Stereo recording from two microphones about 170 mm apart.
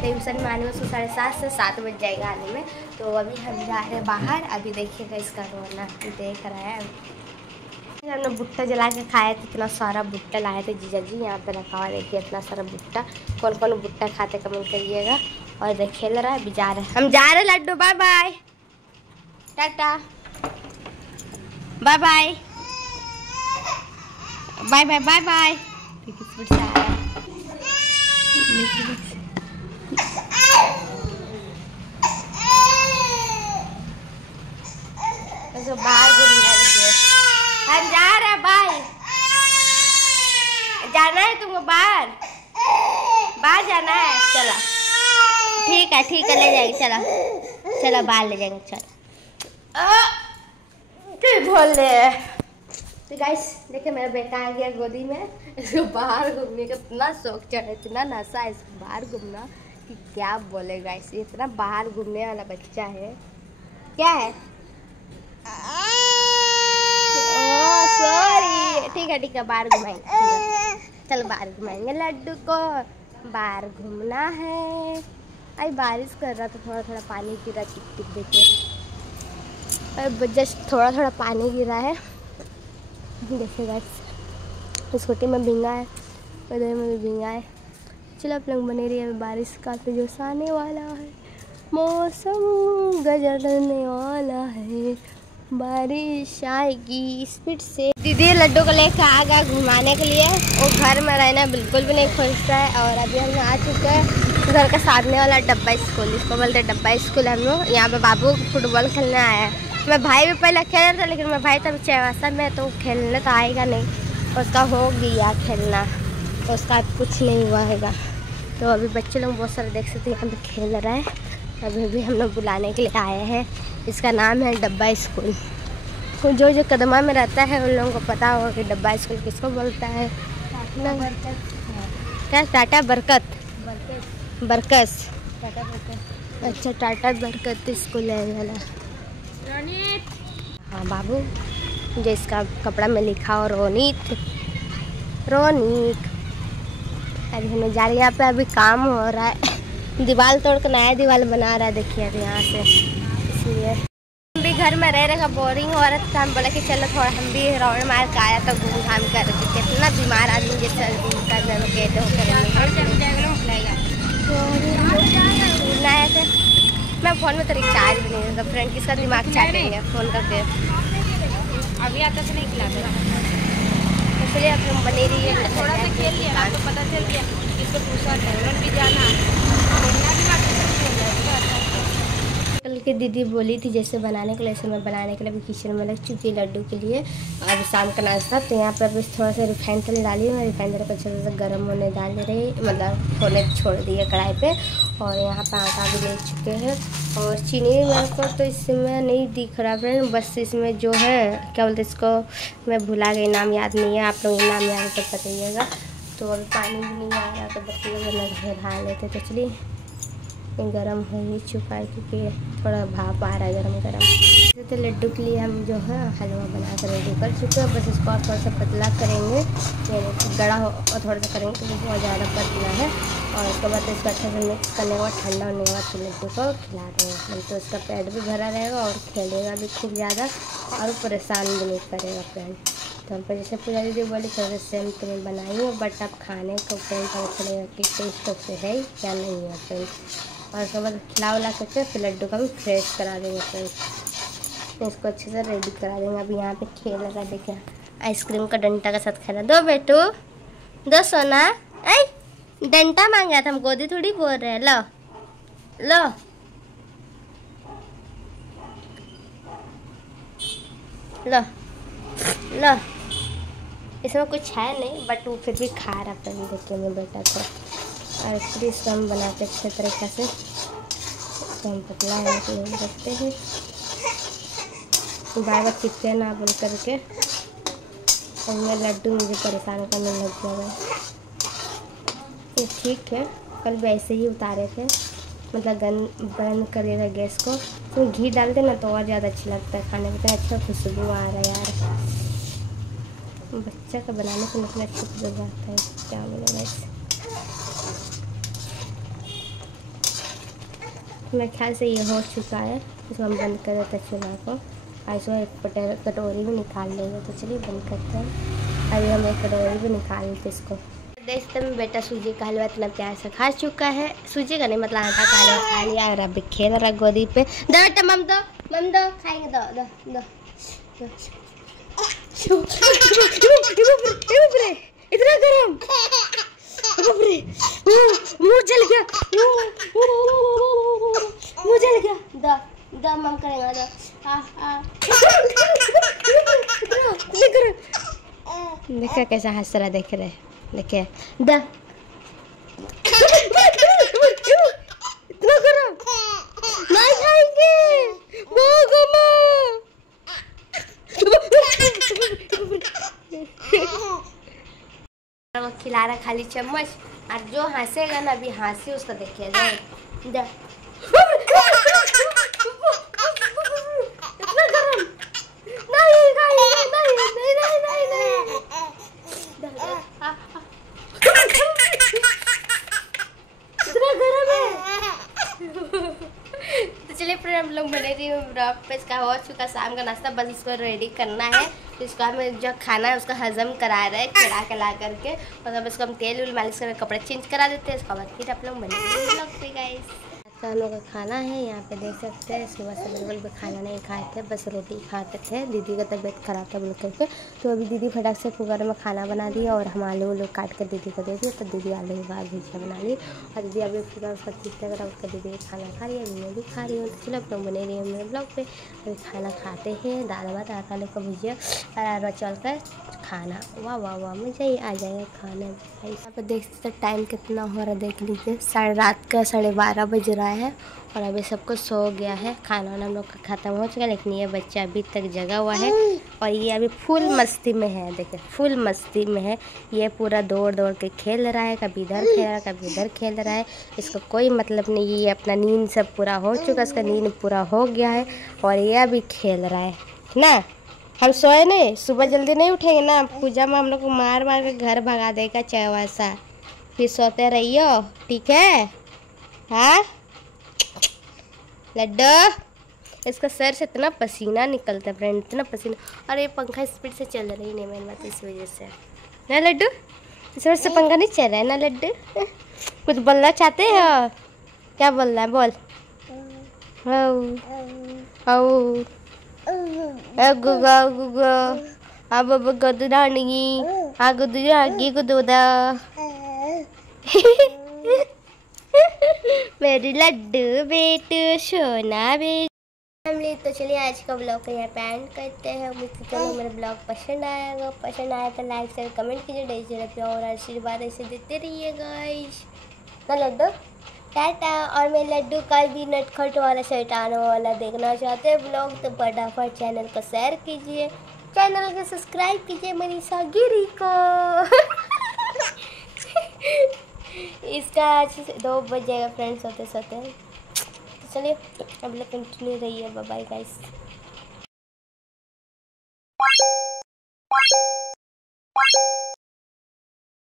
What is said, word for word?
Tuition में आने में उसको साढ़े सात से सात बज जाएगा आने में। तो अभी हम जा रहे हैं बाहर। अभी देखिएगा इसका रोना देख रहा है। हमने भुट्टा जला के खाए थे, इतना सारा भुट्टा लाए थे जीजा जी, यहाँ पे रखा हुआ देखिए इतना सारा भुट्टा। कौन कौन भुट्टा खाते कमेंट करिएगा। और देख खेल रहा है, अभी जा रहे हैं हम, जा रहे Laddu. Bye bye, Tata, bye bye, bye bye bye bye. तो बाहर हम जा रहे हैं, बाय। जाना है तुमको बाहर, बाहर जाना है, चलो ठीक है ठीक है ले जाएंगे, चलो चलो बाहर ले जाएंगे, चलो बोले। तो गाइस देखिए मेरा बेटा आ गया गोदी में। इसको बाहर घूमने का इतना शौक चढ़ा, इतना नशा है इसको बाहर घूमना कि क्या बोले गाइस। इतना बाहर घूमने वाला बच्चा है। क्या है? ओह सॉरी, ठीक है ठीक है बाहर घुमाएंगे, चल बाहर घुमाएंगे लड्डू को। बाहर घूमना है। अरे बारिश कर रहा तो थोड़ा थोड़ा पानी गिरा, टिप टिप देखिए, अब जस्ट थोड़ा थोड़ा पानी गिरा है। देखिए गाइस स्कूटी में भींगा है, उधर में भी भींगा है। चलो आप लोग बने रहिए, बारिश काफ़ी जोश आने वाला है, मौसम गजरने वाला है, बारिश आएगी स्पीड से। दीदी लड्डू को लेकर आ गया घुमाने के लिए। वो घर में रहना बिल्कुल भी नहीं खोजता है। और अभी हम आ चुके हैं घर का सामने वाला डब्बा स्कूल, इसको बोलते हैं डब्बा स्कूल। हम लोग यहाँ पे बाबू फुटबॉल खेलने आया है। मैं भाई भी पहले खेल रहा था, लेकिन मैं भाई तब चौसा में तो खेलने तो आएगा नहीं, उसका हो गया खेलना, तो उसका कुछ नहीं हुआ हैगा। तो अभी बच्चे लोग बहुत सारे देख सकते हैं यहाँ पे खेल रहा है। अभी भी हम लोग बुलाने के लिए आए हैं। इसका नाम है डब्बा स्कूल। तो जो जो कदमा में रहता है उन लोगों को पता होगा कि डब्बा स्कूल किसको बोलता है। क्या? टाटा बरकत, बरकस, टाटा बरकत। अच्छा टाटा बरकत स्कूल है वाला। हाँ बाबू, जिसका कपड़ा में लिखा हो रोनित, रोनिक। अभी हमें जा रही है, यहाँ पे अभी काम हो रहा है, दीवार तोड़ कर नया दीवार बना रहा है। देखिए अभी यहाँ से, इसलिए हम भी घर में रह रहे का बोरिंग हो रहा था, तो हम बोले कि चलो थोड़ा हम भी राउंड मार के आया तो घूम घाम कर। कितना बीमार आदमी जैसे कहते हो नया थे। मैं फ़ोन में तो रिचार्ज भी नहीं होता, फ्रेंड किसका दिमाग चाटेंगे फ़ोन करके। अभी आता तो नहीं खिलाते, इसलिए अब हम बने रही है। थोड़ा सा खेल लिया तो पता चल गया इसको दूसरा टूर्नामेंट भी जाना कल के। दीदी बोली थी जैसे बनाने के लिए, ऐसे मैं बनाने के लिए अभी किचन में लग चुकी है लड्डू के लिए। अभी शाम का नाश्ता, तो यहाँ पर अभी थोड़ा सा रिफाइंड तेल डाली। मैं रिफाइंड तेल को अच्छे से गर्म होने डाल दे रही, मतलब होने छोड़ दी है कढ़ाई पे। और यहाँ पर आटा भी ले चुके हैं। और चीनी मेरे को तो इसमें नहीं दिख रहा फ्रेंड, बस इसमें जो है क्या बोलते इसको, मैं भुला गई, नाम याद नहीं है। आप लोग नाम याद तो बताइएगा। तो अभी पानी भी नहीं आ रहा, तो बच्चे लोग नहा लेते। तो चलिए गरम हो ही चुका है, क्योंकि थोड़ा भाप आ रहा है गरम गरम। तो लड्डू के लिए हम जो है हलवा बना कर रेडी कर चुके हैं। बस इसको और थोड़ा सा पतला करेंगे, गड़ा हो और थोड़ा सा करेंगे तो बहुत ज़्यादा पतला है। और उसके बाद इसको अच्छे से मिक्स करने के बाद ठंडा होने के बाद फिर लड्डू को खिला देंगे। तो उसका पेट भी भरा रहेगा और खेलेगा भी खूब ज़्यादा और परेशान भी नहीं करेगा फ्रेंड। तो हम पर जैसे पूजा दीदी बोली थोड़ा सेम तुम्हें बनाई हो, बट आप खाने को फ्रेंड पता चलेगा कि टेस्ट से है क्या नहीं है फ्रेंड। और उसके बाद खिला उला करके फिर लड्डू का भी फ्रेश करा देंगे फ्रेंड। इसको अच्छे से रेडी करा देंगे। अभी यहाँ पे खेल रहा है, देखिए आइसक्रीम का डंडा के साथ खेला। दो बेटू, दो सोना। ऐ डंडा मांगा था, हम गोदी थोड़ी बोल रहे हैं। लो लो लो लो, इसमें कुछ है नहीं बट वो फिर भी खा रहा था देखिए मेरे बेटा को। और फिर इसको हम बनाते अच्छे तरीक़े से, इसको हम पतला होने के लिए रखते हैं, बार बार चिपके ना बोल करके। और मैं लड्डू मुझे परेशान करने लग गया। ये ठीक है, कल भी ऐसे ही उतारे थे, मतलब गन बंद कर दिया था गैस को। तो घी डालते ना तो और ज़्यादा अच्छा लगता है खाने में, अच्छा खुशबू आ रहा है यार। बच्चा का बनाने का मतलब अच्छा खुशबू आता है, क्या बोलेगा इससे। मेरे ख्याल से ये हो चुका है, इसको हम बंद कर देते हैं चूल्हा को। और इसमें एक कटोरी भी निकाल लेंगे, तो चलिए बंद करते हैं। अभी हम एक कटोरी भी निकाल लेते इसको। देखते हैं बेटा सूजी का हलवा इतना प्यार से खा चुका है, सूजी का नहीं मतलब आटा का हलवा खा लिया। और अभी खेल रहा गोदी पे। दो बेटा मम दो मम दो खाएंगे, दो दो दो, दो। इतना गरम, मुँह जल गया, मुँह जल गया। दो दो मम करेंगे, दो। देखा कैसा हंस रहा, देख रहे देखिए। द इतना गरम नहीं खाएंगे, वो खिला रहा खाली चम्मच। और जो हंसेगा ना अभी हंसी उसको देखिए। द इतना गरम नहीं खाएंगे, नहीं नहीं नहीं नहीं नहीं। इतना गरम है। तो चलिए फिर हम लोग बने थे ब्रेकफास्ट का हो चुका, शाम का नाश्ता बस इसको रेडी करना है। तो इसको हमें जो खाना है उसका हजम करा रहे हैं खिला के ला करके। और अब इसको हम तेल उल मालिश करके कपड़े चेंज करा देते हैं। उसके बाद फिर आप लोग बने गाइस। तो हम लोग का खाना है यहाँ पे देख सकते हैं। सुबह से बिल्कुल भी खाना नहीं खाए थे, बस रोटी खाते थे। दीदी का तबीयत खराब था बोल करके, तो अभी दीदी फटाक से कुकर में खाना बना दिया। और हम आलू उलू काट कर दीदी को दे दिया, तो दीदी आलू की बार भुजिया बना ली। और दीदी अभी पूरा सब्जी वगैरह उसका दीदी खाना खा रही है, मैं भी खा रही हूँ। तो चलो अपने बने रही हूँ मेरे ब्लॉग पे। अभी खाना खाते हैं, दाल भात आलू का भुजिया और आलू चल कर खाना। वाह वाह वाह, मज़ा ही आ जाएगा खाना। यहाँ पर देख सकते टाइम कितना हो रहा है, देख लीजिए साढ़े रात का साढ़े बारह बज रहा है। और अभी सबको सो गया है, खाना वाना हम लोग का ख़त्म हो चुका है। लेकिन ये बच्चा अभी तक जगा हुआ है और ये अभी फुल मस्ती में है। देखिए फुल मस्ती में है, ये पूरा दौड़ दौड़ के खेल रहा है, कभी इधर खेल रहा है कभी इधर खेल रहा है। इसको कोई मतलब नहीं, ये अपना नींद सब पूरा हो चुका, इसका नींद पूरा हो गया है और ये अभी खेल रहा है ना। हम सोए नहीं, सुबह जल्दी नहीं उठेंगे ना, पूजा में हम लोग को मार मार के घर भगा देगा चौवासा। फिर सोते रहियो, ठीक है। हाँ लड्डू, इसका सर से इतना पसीना निकलता है फ्रेंड, इतना पसीना। और ये पंखा स्पीड से चल रही नहीं मेरी बात, इस वजह से ना लड्डू, इस वजह से पंखा नहीं चल रहा है ना लड्डू। कुछ बोलना चाहते हो, क्या बोलना है बोल। अब गुदरानी हाँ गुदरागी गुदोदा मेरी लड्डू बेटू सोना बेटू फैमिली। तो चलिए आज का ब्लॉग को यहाँ पे एंड करते हैं। मुझे चलो मेरा ब्लॉग पसंद आएगा, पसंद आया तो लाइक शेयर कमेंट कीजिए, ढेर सारे प्यार और आशीर्वाद ऐसे देते रहिए गाइस ना लड्डू। टाटा। और मैं लड्डू का भी नटखट वाला शैतान वाला देखना चाहते हैं ब्लॉग तो फटाफट चैनल को शेयर कीजिए, चैनल को सब्सक्राइब कीजिए मेरी सागिरी को। इसका आज दो बज जाएगा फ्रेंड्स होते सोते हैं। तो चलिए अब लोग कंटिन्यू रहिए, बाय बाय गाइस।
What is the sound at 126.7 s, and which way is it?
Speech, 20° left (ahead or behind).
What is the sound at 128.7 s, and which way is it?
Speech, 10° right (ahead or behind).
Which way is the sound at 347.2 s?
75° left (ahead or behind).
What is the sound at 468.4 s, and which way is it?
Speech, 15° left (ahead or behind).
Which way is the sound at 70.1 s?
Centre (ahead or behind).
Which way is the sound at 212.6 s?
15° right (ahead or behind).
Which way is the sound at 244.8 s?
15° right (ahead or behind).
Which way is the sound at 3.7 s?
Centre (ahead or behind).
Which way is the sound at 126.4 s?
35° left (ahead or behind).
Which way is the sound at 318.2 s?
50° left (ahead or behind).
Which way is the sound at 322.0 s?
40° left (ahead or behind).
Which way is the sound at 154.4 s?
10° left (ahead or behind).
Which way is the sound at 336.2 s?
35° left (ahead or behind).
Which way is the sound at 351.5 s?
50° left (ahead or behind).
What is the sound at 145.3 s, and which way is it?
Speech, 10° left (ahead or behind).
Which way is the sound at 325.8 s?
25° left (ahead or behind).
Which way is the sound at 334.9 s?
30° left (ahead or behind).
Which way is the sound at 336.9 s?
50° left (ahead or behind).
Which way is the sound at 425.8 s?
10° left (ahead or behind).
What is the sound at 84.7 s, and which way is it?
Speech, 20° right (ahead or behind).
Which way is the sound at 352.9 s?
20° left (ahead or behind).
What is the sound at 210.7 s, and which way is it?
Speech, 20° right (ahead or behind).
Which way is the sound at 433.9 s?
5° left (ahead or behind).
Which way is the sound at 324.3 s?
60° left (ahead or behind).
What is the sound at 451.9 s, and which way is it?
A woman's voice, 50° left (ahead or behind).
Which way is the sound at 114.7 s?
30° left (ahead or behind).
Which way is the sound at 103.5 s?
50° left (ahead or behind).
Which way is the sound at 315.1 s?
20° left (ahead or behind).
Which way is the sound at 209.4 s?
15° right (ahead or behind).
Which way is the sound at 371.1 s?
10° left (ahead or behind).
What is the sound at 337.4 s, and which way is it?
Speech, 65° left (ahead or behind).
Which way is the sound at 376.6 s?
Centre (ahead or behind).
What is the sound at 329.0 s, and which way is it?
A woman's voice, centre (ahead or behind).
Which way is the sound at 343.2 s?
45° left (ahead or behind).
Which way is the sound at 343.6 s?
45° left (ahead or behind).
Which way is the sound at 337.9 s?
25° left (ahead or behind).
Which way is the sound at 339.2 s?
55° left (ahead or behind).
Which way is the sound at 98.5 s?
30° left (ahead or behind).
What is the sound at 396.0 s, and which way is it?
Speech, 20° right (ahead or behind).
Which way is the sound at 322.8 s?
30° left (ahead or behind).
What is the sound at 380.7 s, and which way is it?
A woman's voice, 15° right (ahead or behind).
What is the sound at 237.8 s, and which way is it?
Speech, 10° right (ahead or behind).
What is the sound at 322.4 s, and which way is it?
A child's voice, 65° left (ahead or behind).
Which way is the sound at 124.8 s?
35° left (ahead or behind).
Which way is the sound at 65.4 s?
Centre (ahead or behind).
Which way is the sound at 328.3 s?
85° left.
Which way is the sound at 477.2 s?
5° left (ahead or behind).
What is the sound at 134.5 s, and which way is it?
Speech, 35° left (ahead or behind).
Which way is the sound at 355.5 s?
5° right (ahead or behind).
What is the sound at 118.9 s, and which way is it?
Speech, 10° left (ahead or behind).